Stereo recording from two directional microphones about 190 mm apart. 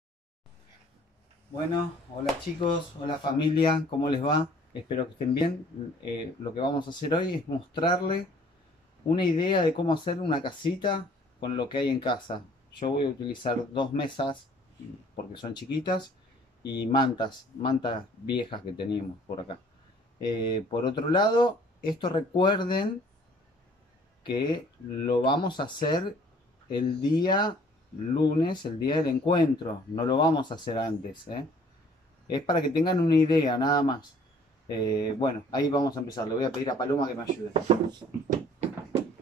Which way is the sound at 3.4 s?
25° left (ahead or behind).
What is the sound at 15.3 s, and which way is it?
Speech, 25° left (ahead or behind).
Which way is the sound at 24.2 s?
25° left (ahead or behind).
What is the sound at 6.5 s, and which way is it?
Speech, 25° left (ahead or behind).